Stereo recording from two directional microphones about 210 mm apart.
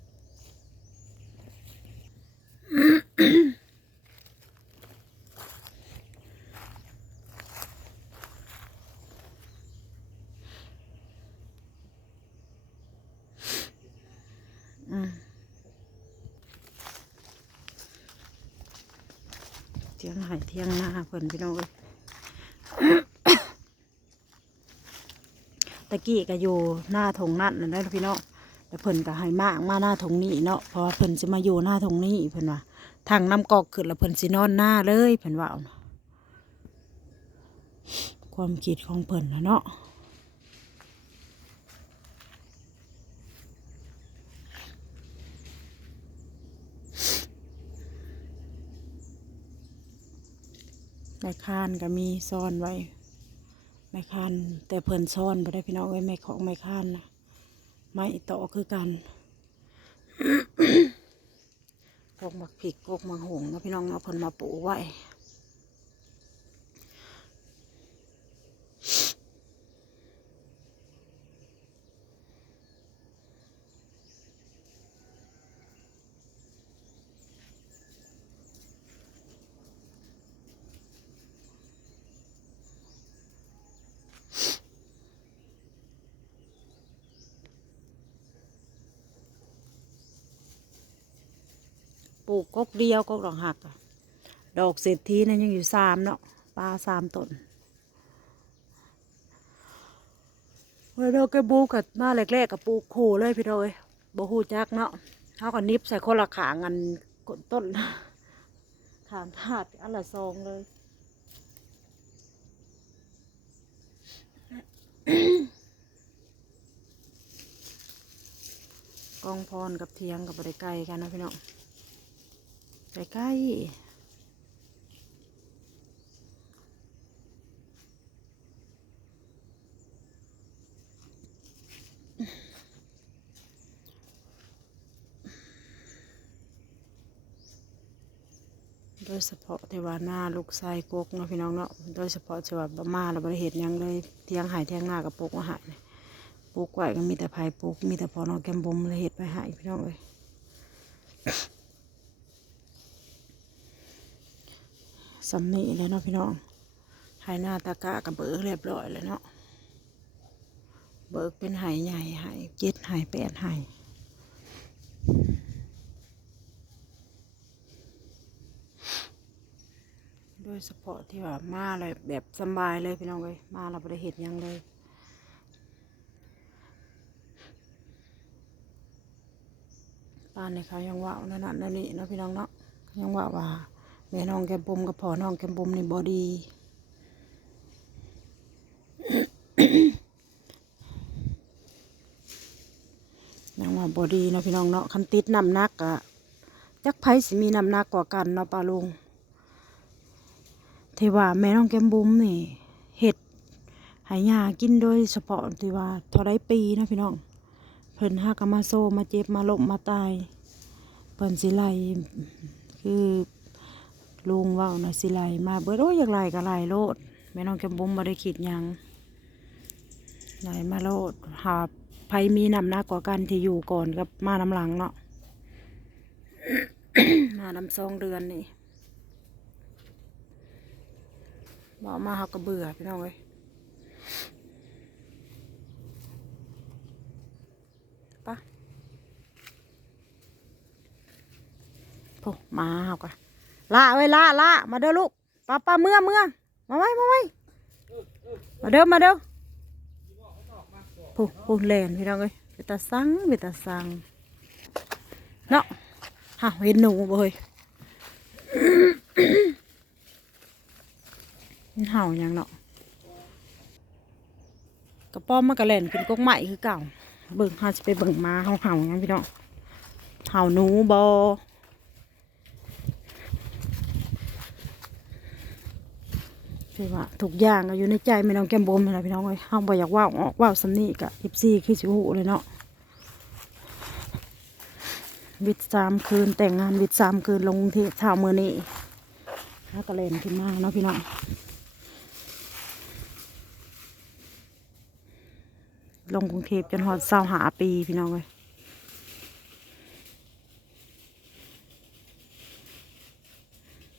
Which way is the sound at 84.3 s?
15° right (ahead or behind).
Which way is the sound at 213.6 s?
25° right (ahead or behind).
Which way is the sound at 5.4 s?
10° left (ahead or behind).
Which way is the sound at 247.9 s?
40° right (ahead or behind).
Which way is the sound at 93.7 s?
25° right (ahead or behind).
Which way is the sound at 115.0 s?
20° right (ahead or behind).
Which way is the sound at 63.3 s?
20° left (ahead or behind).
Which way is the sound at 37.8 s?
30° right (ahead or behind).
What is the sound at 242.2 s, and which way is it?
Speech, centre (ahead or behind).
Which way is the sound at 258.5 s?
20° left (ahead or behind).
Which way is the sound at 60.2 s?
5° left (ahead or behind).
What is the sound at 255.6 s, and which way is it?
Dog, centre (ahead or behind).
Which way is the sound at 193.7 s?
25° right (ahead or behind).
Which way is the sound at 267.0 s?
10° left (ahead or behind).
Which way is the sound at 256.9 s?
Centre (ahead or behind).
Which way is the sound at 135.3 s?
Centre (ahead or behind).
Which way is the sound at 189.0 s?
25° right (ahead or behind).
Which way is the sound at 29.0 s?
15° right (ahead or behind).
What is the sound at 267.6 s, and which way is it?
Speech, 15° left (ahead or behind).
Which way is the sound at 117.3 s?
45° right (ahead or behind).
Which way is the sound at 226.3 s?
10° right (ahead or behind).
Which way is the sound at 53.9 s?
30° right (ahead or behind).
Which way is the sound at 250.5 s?
40° right (ahead or behind).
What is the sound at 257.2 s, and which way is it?
Walk, 5° right (ahead or behind).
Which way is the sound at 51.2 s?
20° right (ahead or behind).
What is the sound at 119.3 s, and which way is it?
Speech, 10° right (ahead or behind).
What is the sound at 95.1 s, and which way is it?
A woman's voice, 45° right (ahead or behind).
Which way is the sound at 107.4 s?
20° right (ahead or behind).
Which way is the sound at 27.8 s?
Centre (ahead or behind).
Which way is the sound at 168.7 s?
10° right (ahead or behind).